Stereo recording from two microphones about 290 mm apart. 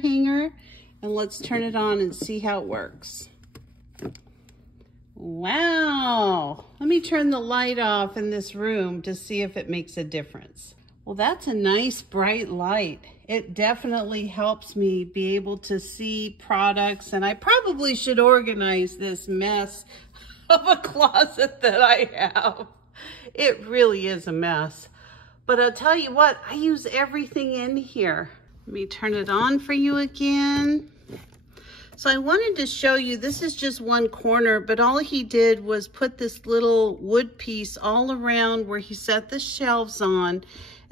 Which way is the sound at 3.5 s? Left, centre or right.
Centre.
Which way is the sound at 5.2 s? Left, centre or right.
Centre.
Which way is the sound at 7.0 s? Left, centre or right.
Centre.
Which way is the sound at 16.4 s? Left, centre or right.
Centre.